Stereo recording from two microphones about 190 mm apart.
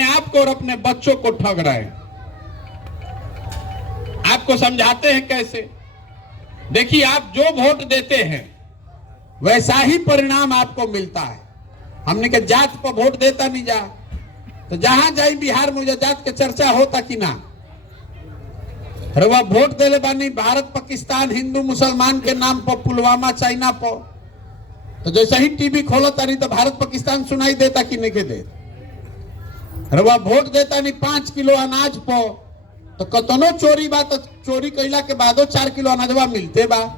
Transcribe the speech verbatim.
आपको और अपने बच्चों को ठग रहे हैं। आपको समझाते हैं कैसे। देखिए, आप जो वोट देते हैं वैसा ही परिणाम आपको मिलता है। हमने के जात पर वोट देता नहीं जा, तो जहां जाई बिहार में जात के चर्चा होता कि ना। अरे वह वोट देले बानी भारत पाकिस्तान हिंदू मुसलमान के नाम पर, पुलवामा चाइना पर, तो जैसे ही टीवी खोलता नहीं तो भारत पाकिस्तान सुनाई देता कि नहीं के दे। अरे वह वोट देता नहीं पांच किलो अनाज पर, तो कतनो चोरी बा तो चोरी कैला के बादो चार किलो अनाजवा मिलते बा।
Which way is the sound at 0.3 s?
30° left (ahead or behind).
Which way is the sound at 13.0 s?
30° left (ahead or behind).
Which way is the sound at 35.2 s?
60° left (ahead or behind).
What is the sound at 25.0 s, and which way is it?
A man's voice, 30° left (ahead or behind).